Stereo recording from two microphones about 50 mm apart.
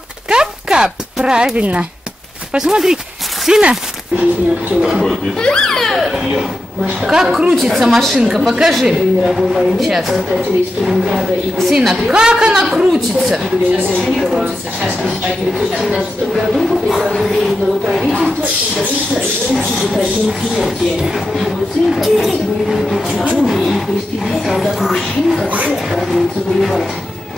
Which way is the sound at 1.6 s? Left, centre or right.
Right.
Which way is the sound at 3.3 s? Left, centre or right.
Centre.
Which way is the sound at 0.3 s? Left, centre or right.
Centre.